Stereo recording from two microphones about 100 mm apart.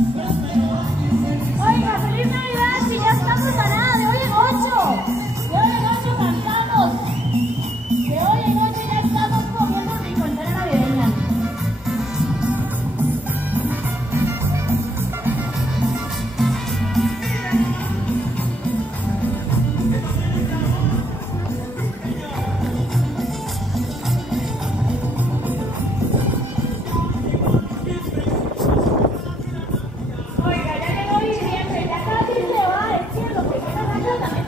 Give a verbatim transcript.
Oiga, feliz Navidad, si ya estamos a nada, de hoy en ocho. De hoy en ocho cantamos. De hoy en ocho ya estamos comiendo rico en cena navideña.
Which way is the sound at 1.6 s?
20° right (ahead or behind).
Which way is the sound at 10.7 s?
5° right (ahead or behind).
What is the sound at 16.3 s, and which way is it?
Music, centre (ahead or behind).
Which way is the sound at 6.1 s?
60° right (ahead or behind).